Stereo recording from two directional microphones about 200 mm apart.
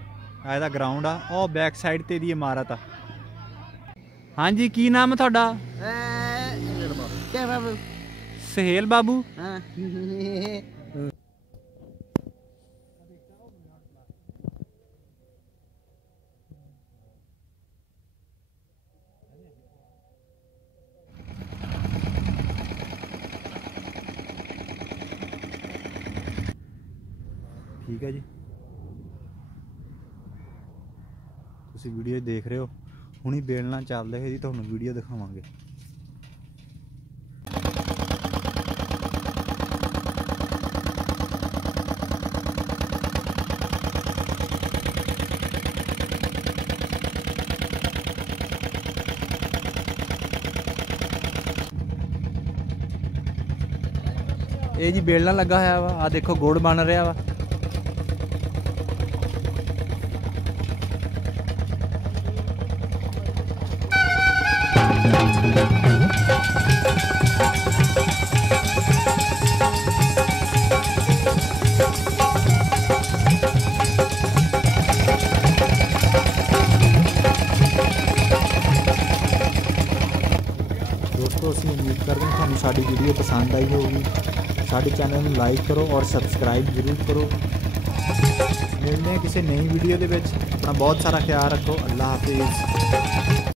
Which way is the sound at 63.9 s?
Centre (ahead or behind).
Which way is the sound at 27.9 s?
10° left (ahead or behind).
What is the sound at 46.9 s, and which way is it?
Vehicle, 45° right (ahead or behind).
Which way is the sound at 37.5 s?
10° right (ahead or behind).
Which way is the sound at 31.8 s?
20° left (ahead or behind).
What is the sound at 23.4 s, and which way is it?
Vehicle, 50° right (ahead or behind).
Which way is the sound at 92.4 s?
Centre (ahead or behind).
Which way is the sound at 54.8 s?
15° left (ahead or behind).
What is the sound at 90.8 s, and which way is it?
Speech, 20° left (ahead or behind).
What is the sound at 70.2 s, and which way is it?
Music, centre (ahead or behind).